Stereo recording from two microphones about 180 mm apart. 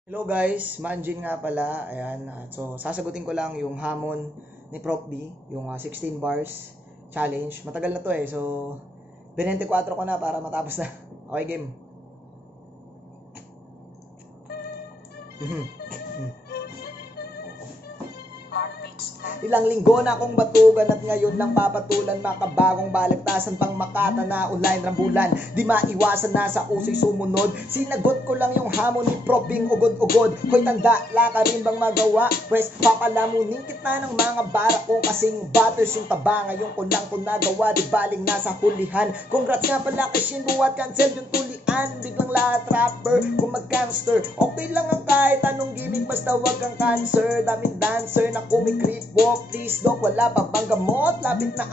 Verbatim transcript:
Hello guys, Manjin nga pala. Ayan, so sasagutin ko lang yung hamon ni Prof B, yung uh, sixteen bars challenge. Matagal na to eh, so twenty-four ko na para matapos na. Okay, game. Ilang linggo na akong batugan at ngayon lang papatulan, makabagong balagtasan pang makata na online rambulan. Di maiwasan na sa uso'y sumunod, sinagot ko lang yung hamon ni Prof Bing ugod-ugod. Hoy tanda, laka rin bang magawa? Pwes papalamunin kita ng mga bara ko kasing batters yung taba. Ngayon ko lang ko nagawa, di baling nasa hulihan. Congrats nga pala kay Shinbu at cancel yung tulian. Biglang lahat rapper, gumag-gangster. Okay lang ang kahit anong gimmick, basta wag kang cancer. Daming dancer na kumikripo, please dok, wala pa bang gamot? Lapit na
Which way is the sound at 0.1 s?
10° right (ahead or behind).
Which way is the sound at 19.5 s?
10° right (ahead or behind).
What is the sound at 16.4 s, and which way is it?
Music, 60° left (ahead or behind).